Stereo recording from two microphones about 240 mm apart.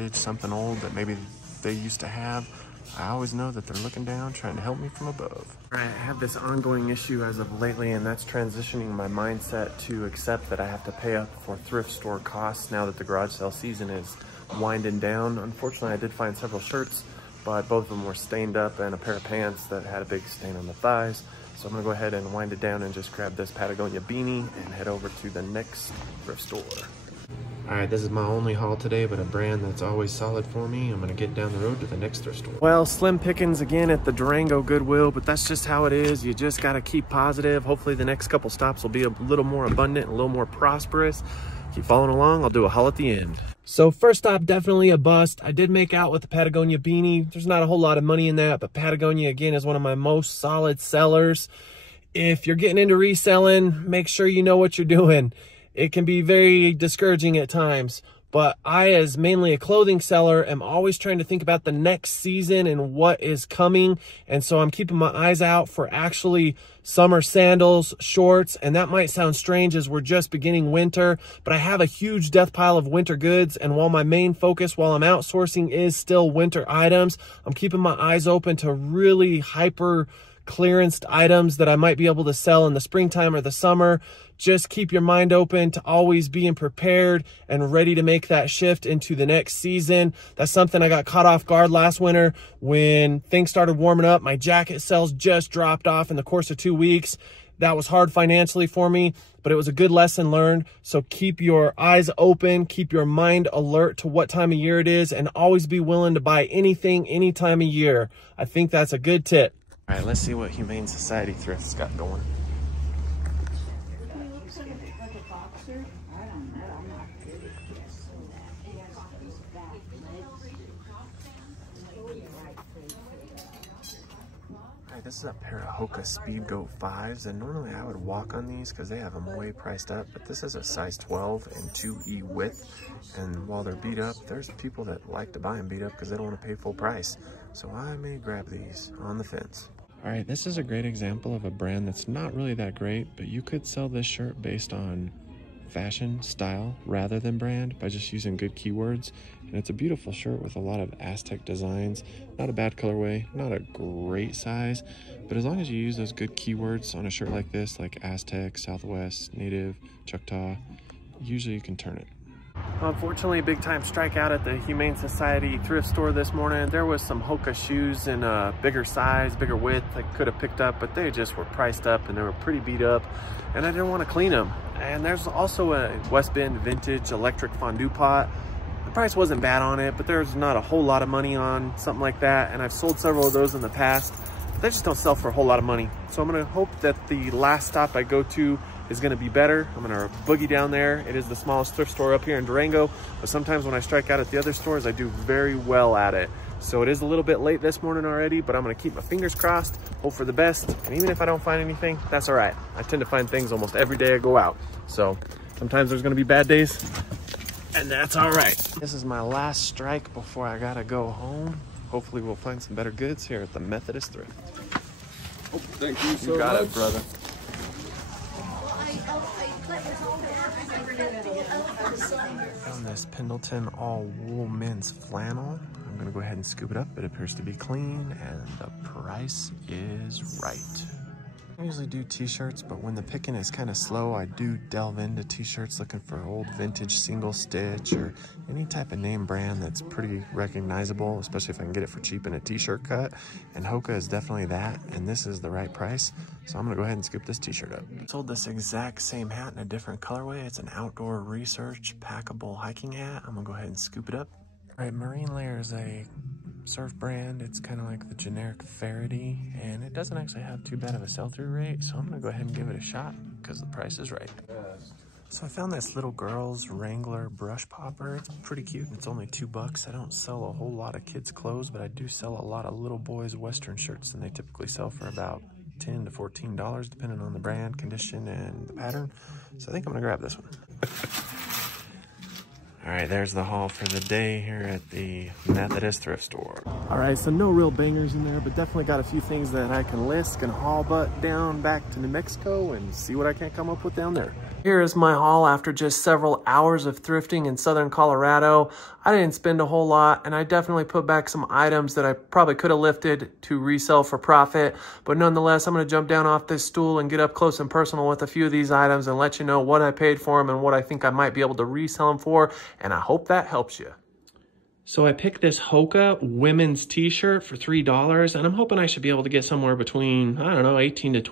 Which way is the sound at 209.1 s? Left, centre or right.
Centre.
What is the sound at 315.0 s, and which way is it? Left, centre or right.
Speech, centre.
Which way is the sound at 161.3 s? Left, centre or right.
Centre.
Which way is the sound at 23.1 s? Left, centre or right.
Centre.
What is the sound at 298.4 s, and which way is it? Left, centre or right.
Speech, centre.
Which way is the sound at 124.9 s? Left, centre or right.
Centre.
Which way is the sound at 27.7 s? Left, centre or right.
Centre.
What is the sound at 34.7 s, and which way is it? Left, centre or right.
Speech, centre.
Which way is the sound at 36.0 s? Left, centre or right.
Centre.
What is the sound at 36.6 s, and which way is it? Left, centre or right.
Speech, centre.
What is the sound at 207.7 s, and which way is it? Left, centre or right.
Speech, centre.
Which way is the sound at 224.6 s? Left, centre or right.
Centre.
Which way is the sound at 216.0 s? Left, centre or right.
Centre.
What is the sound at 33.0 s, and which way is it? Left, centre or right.
Speech, centre.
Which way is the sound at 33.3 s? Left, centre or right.
Centre.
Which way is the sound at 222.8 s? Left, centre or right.
Centre.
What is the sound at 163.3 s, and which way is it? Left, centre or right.
Speech, centre.